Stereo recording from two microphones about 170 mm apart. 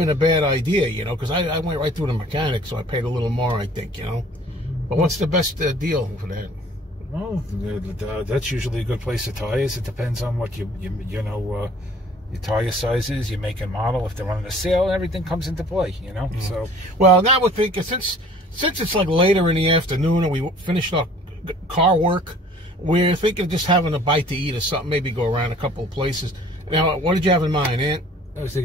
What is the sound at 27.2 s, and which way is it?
Speech, 30° right (ahead or behind).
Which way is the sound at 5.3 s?
50° right (ahead or behind).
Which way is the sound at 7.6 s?
5° right (ahead or behind).